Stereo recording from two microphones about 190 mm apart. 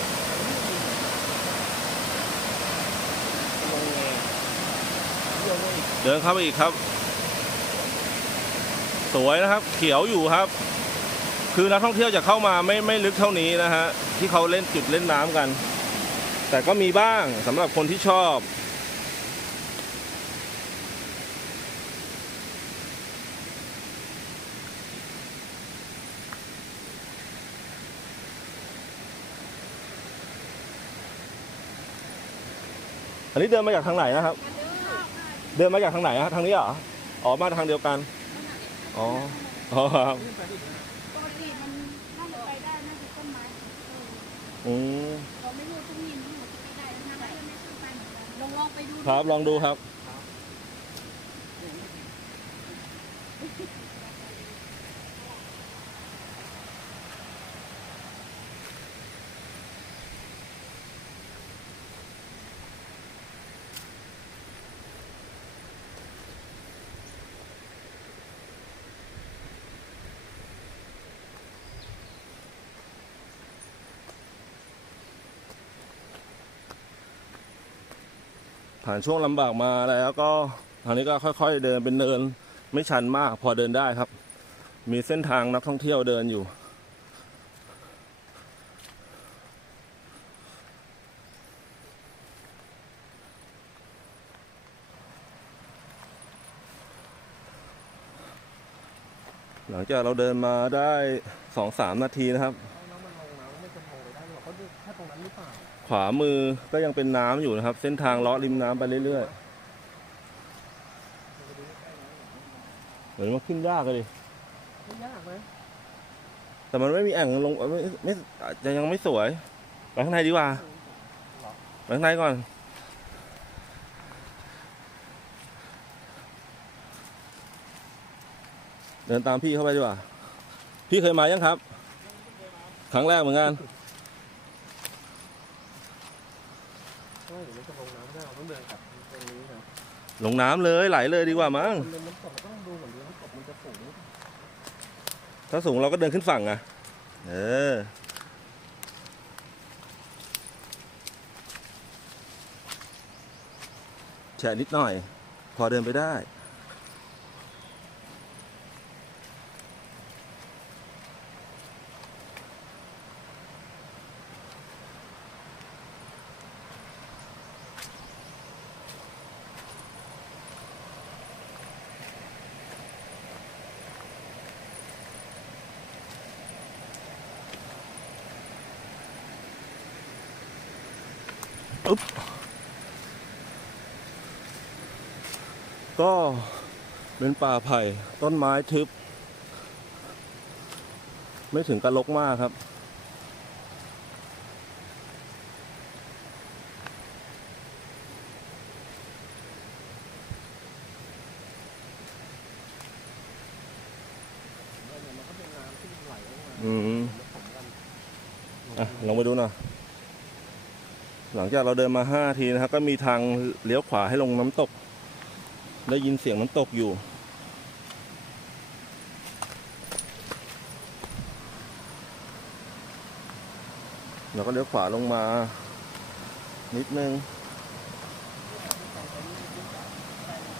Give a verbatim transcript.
เดินเข้าไปอีกครับสวยนะครับเขียวอยู่ครับคือนักท่องเที่ยวจะเข้ามาไม่ไม่ลึกเท่านี้นะฮะที่เขาเล่นจุดเล่นน้ำกันแต่ก็มีบ้างสำหรับคนที่ชอบอันนี้เดินมาจากทางไหนนะครับเดินมาจากทางไหนฮะทางนี้เหรออ๋อมาทางเดียวกันอ๋ออ๋อครับปกติมันน่าจะไปได้น่าจะต้นไม้อืมเราไม่รู้ตรงนี้มันจะไปได้ทางไหนไม่ขึ้นไปลองลองไปดูครับลองดูครับผ่านช่วงลำบากมาแล้วก็ทางนี้ก็ค่อยๆเดินเป็นเนินไม่ชันมากพอเดินได้ครับมีเส้นทางนักท่องเที่ยวเดินอยู่หลังจากเราเดินมาได้ สองถึงสาม นาทีนะครับขวามือก็ยังเป็นน้ำอยู่นะครับเส้นทางเลาะริมน้ำไปเรื่อยๆเหมือนว่าขึ้นยากเลยขึ้นยากไหมแต่มันไม่มีแอ่งลงไม่ไม่จะยังไม่สวยไปข้างในดีกว่าไปข้างในก่อนเดินตามพี่เข้าไปดีกว่าพี่เคยมายังครับครั้งแรกเหมือนกันลงน้ำเลยไหลเลยดีกว่ามั้งถ้าสูงเราก็เดินขึ้นฝั่งอ่ะเออแฉะนิดหน่อยพอเดินไปได้ก็เป็นป่าไผ่ต้นไม้ทึบไม่ถึงกับรกมากครับอืมอ่ะลองไปดูหน่อยหลังจากเราเดินมาห้าทีนะครับก็มีทางเลี้ยวขวาให้ลงน้ำตกได้ยินเสียงน้ำตกอยู่เราก็เลี้ยวขวาลงมานิดนึง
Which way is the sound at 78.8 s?
20° right (ahead or behind).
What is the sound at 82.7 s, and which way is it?
Speech, 15° right (ahead or behind).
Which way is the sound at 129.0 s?
25° right (ahead or behind).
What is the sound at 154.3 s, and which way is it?
Speech, 15° left (ahead or behind).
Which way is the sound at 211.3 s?
20° right (ahead or behind).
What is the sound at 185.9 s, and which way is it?
Speech, 15° right (ahead or behind).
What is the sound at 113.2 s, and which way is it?
Speech, 30° right (ahead or behind).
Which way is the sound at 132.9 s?
30° right (ahead or behind).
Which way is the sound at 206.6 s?
15° right (ahead or behind).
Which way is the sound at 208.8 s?
35° right (ahead or behind).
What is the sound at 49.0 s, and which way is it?
Speech, 30° right (ahead or behind).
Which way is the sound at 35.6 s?
10° left (ahead or behind).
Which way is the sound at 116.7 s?
15° right (ahead or behind).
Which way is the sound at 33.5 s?
10° left (ahead or behind).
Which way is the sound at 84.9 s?
10° right (ahead or behind).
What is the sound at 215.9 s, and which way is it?
Speech, 30° right (ahead or behind).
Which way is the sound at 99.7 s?
15° right (ahead or behind).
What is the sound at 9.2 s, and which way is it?
Speech, centre (ahead or behind).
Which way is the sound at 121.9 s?
10° right (ahead or behind).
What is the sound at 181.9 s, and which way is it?
Speech, centre (ahead or behind).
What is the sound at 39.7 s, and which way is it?
Speech, 5° right (ahead or behind).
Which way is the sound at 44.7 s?
25° right (ahead or behind).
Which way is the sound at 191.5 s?
20° right (ahead or behind).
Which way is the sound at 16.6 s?
5° left (ahead or behind).